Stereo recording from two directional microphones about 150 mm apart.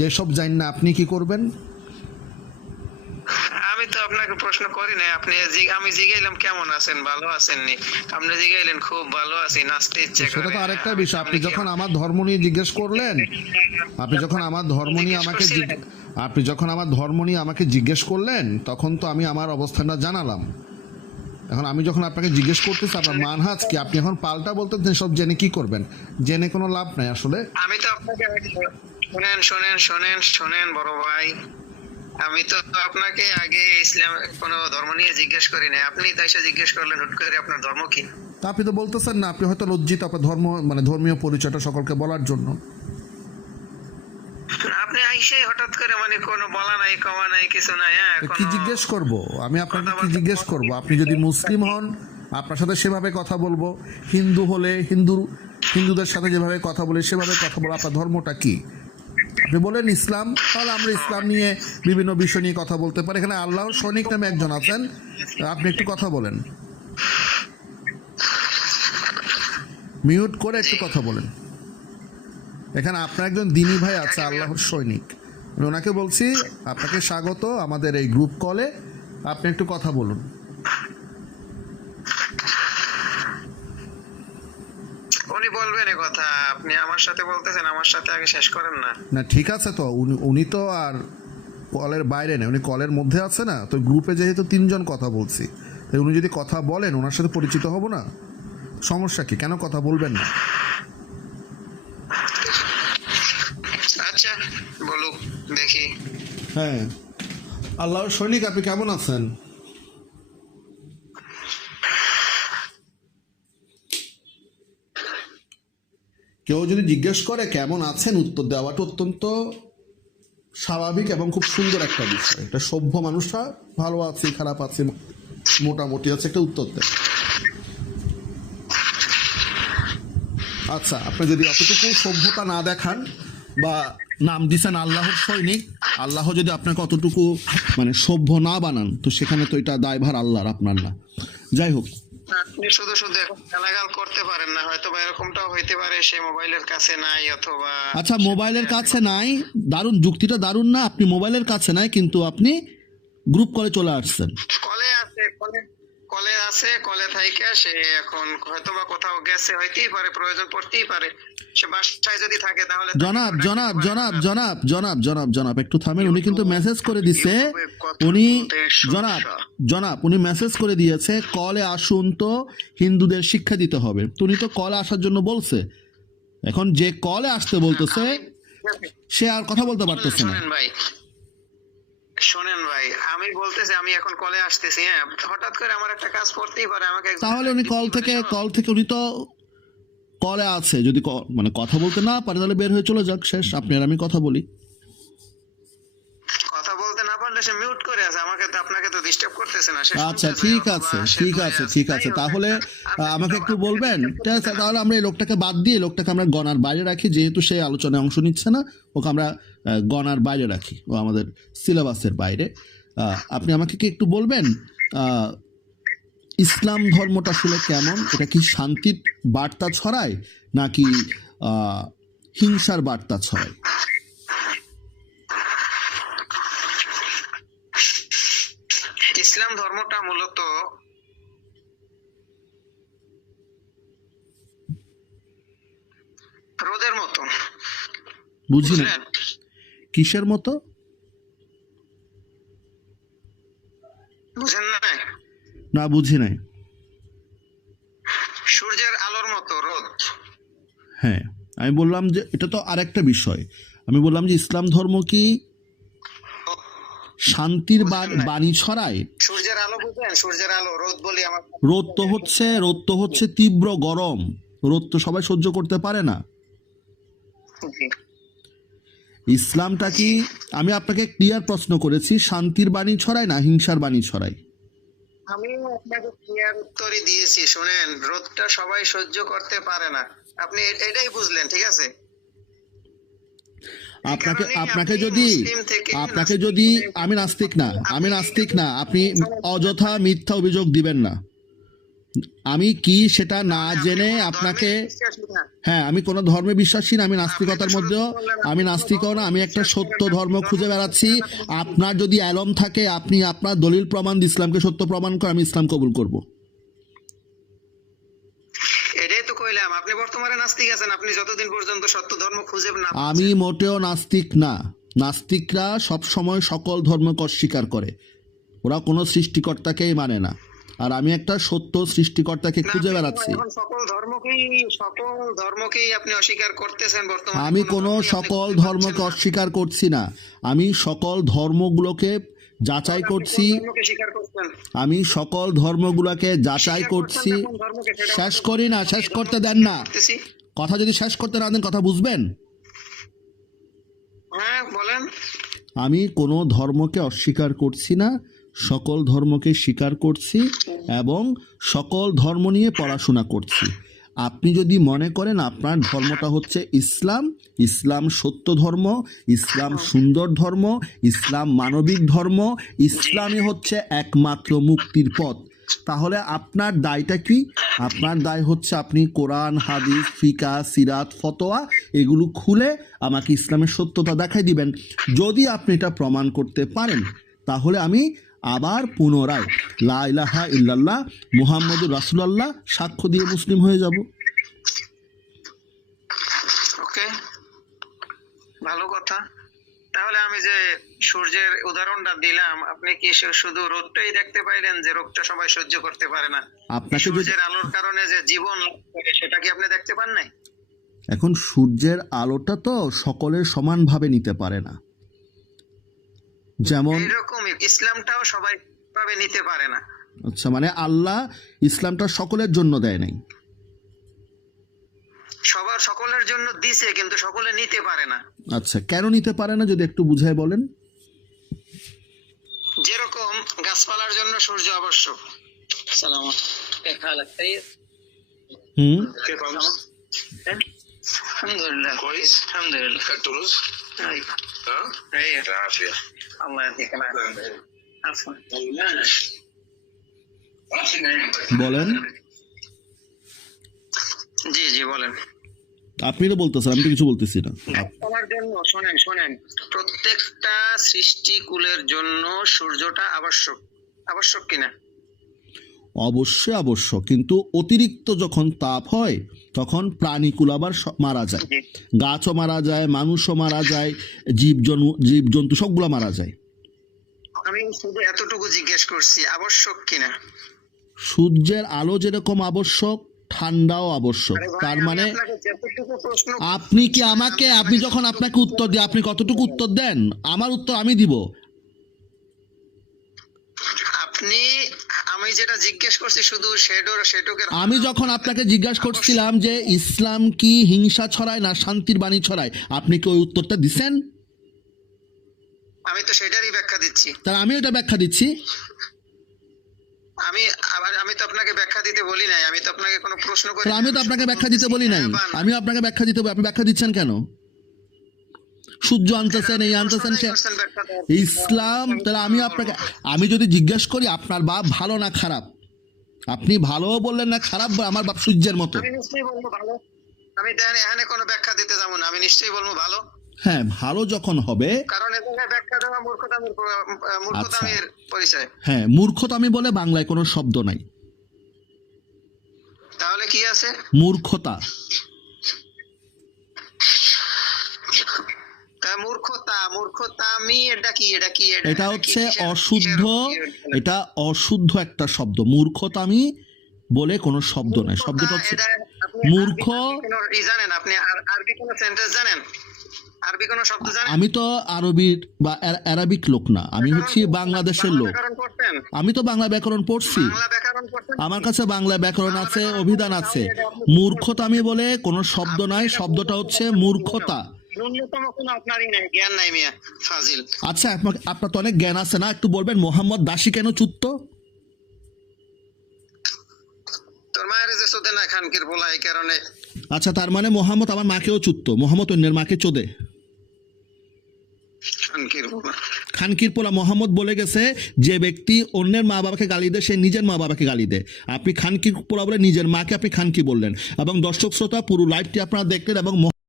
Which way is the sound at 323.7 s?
70° left (ahead or behind).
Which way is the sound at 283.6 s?
30° left (ahead or behind).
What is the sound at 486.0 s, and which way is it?
Speech, 90° left.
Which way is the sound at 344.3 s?
65° left (ahead or behind).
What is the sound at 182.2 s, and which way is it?
Speech, 65° left (ahead or behind).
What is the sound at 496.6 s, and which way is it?
A man's voice, 80° left.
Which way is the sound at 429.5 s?
90° left.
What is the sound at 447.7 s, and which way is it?
Speech, 85° left.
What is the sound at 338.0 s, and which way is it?
Speech, 25° left (ahead or behind).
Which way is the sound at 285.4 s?
70° left (ahead or behind).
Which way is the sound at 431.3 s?
75° left (ahead or behind).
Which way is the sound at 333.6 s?
70° left (ahead or behind).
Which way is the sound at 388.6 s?
90° left.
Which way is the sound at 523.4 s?
25° left (ahead or behind).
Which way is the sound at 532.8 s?
90° left.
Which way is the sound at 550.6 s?
85° left.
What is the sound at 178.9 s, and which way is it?
Speech, 25° left (ahead or behind).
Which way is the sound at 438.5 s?
65° left (ahead or behind).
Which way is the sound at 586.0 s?
40° left (ahead or behind).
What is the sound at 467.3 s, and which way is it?
A man's voice, 80° left.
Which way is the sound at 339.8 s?
60° left (ahead or behind).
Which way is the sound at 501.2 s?
90° left.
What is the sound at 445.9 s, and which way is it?
A man's voice, 25° left (ahead or behind).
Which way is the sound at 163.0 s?
30° left (ahead or behind).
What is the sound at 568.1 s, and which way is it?
Speech, 90° left.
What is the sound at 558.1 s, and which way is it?
Speech, 90° left.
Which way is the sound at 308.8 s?
65° left (ahead or behind).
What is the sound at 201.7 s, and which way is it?
A man's voice, 25° left (ahead or behind).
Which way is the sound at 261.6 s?
20° left (ahead or behind).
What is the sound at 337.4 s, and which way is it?
Speech, 80° left.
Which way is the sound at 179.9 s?
60° left (ahead or behind).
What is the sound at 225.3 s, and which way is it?
Scratch, 70° left (ahead or behind).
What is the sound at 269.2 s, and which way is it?
A man's voice, 20° left (ahead or behind).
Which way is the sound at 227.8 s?
65° left (ahead or behind).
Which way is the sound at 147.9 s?
30° left (ahead or behind).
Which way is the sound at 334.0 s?
75° left (ahead or behind).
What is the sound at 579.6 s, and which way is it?
A man's voice, 25° left (ahead or behind).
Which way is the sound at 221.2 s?
30° left (ahead or behind).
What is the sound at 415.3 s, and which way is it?
A man's voice, 65° left (ahead or behind).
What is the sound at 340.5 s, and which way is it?
Speech, 35° left (ahead or behind).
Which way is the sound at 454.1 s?
90° left.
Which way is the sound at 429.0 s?
90° left.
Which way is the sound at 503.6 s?
30° left (ahead or behind).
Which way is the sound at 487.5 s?
30° left (ahead or behind).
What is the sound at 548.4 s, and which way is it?
Speech, 90° left.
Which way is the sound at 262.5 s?
20° left (ahead or behind).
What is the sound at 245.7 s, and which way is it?
A man's voice, 20° left (ahead or behind).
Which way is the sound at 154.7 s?
75° left (ahead or behind).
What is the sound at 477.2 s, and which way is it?
Speech, 30° left (ahead or behind).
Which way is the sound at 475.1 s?
70° left (ahead or behind).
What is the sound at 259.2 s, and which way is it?
A man's voice, 75° left (ahead or behind).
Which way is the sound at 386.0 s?
80° left.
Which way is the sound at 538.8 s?
90° left.